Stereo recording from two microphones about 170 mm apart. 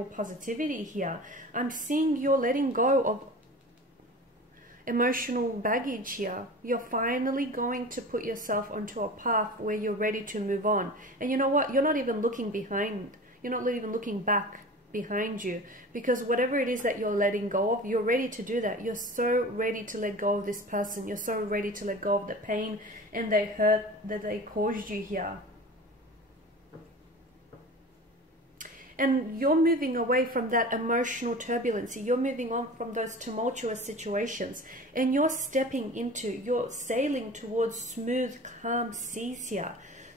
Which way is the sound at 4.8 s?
55° right (ahead or behind).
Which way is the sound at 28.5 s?
55° right (ahead or behind).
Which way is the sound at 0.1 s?
50° right (ahead or behind).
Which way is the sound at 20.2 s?
50° right (ahead or behind).